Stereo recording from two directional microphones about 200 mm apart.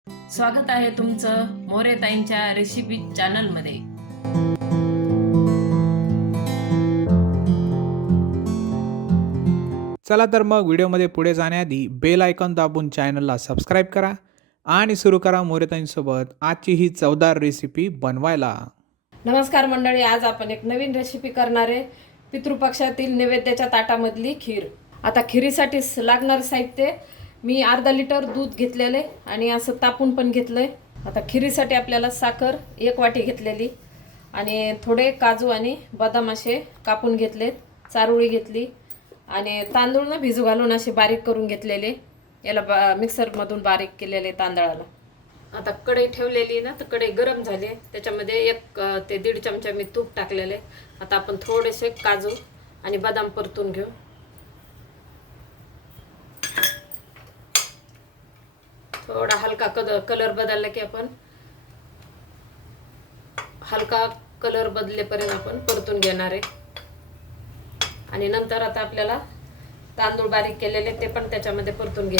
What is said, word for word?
स्वागत आहे तुमचं मोरेताईंच्या रेसिपी चॅनलमध्ये. चला तर मग व्हिडिओमध्ये पुढे जाण्याआधी बेल आयकॉन दाबून चॅनलला सबस्क्राइब करा आणि सुरू करा मोरेताईंसोबत आजची ही चवदार रेसिपी बनवायला. नमस्कार मंडळी, आज आपण एक नवीन रेसिपी करणार आहे. पितृपक्षातील नैवेद्याच्या ताटामधली खीर. आता खिरीसाठी लागणारे साहित्य मी अर्धा लिटर दूध घेतलेले आणि असं तापून पण घेतलंय. आता खिरीसाठी आपल्याला साखर एक वाटी घेतलेली आणि थोडे काजू आणि बदाम असे कापून घेतलेत, चारोळी घेतली आणि तांदूळ न भिजू घालून असे बारीक करून घेतलेले. याला बा मिक्सरमधून बारीक केलेले तांदळाला. आता कढई ठेवलेली ना, तर कढई गरम झाली, त्याच्यामध्ये एक ते दीड चमचा मी तूप टाकलेले. आता आपण थोडेसे काजू आणि बदाम परतून घेऊ. थोडा हलका कलर बदलला की आपण हलका कलर बदलेपर्यंत आपण परतून घेणार आहे. आणि नंतर आता आपल्याला तांदूळ बारीक केलेले ते पण त्याच्यामध्ये परतून घे.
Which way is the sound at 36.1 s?
40° left (ahead or behind).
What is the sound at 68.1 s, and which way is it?
A woman's voice, 55° left (ahead or behind).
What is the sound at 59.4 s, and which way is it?
Speech, 55° left (ahead or behind).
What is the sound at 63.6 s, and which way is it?
Speech, 50° left (ahead or behind).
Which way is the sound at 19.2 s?
40° left (ahead or behind).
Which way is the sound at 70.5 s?
55° left (ahead or behind).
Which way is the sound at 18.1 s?
45° right (ahead or behind).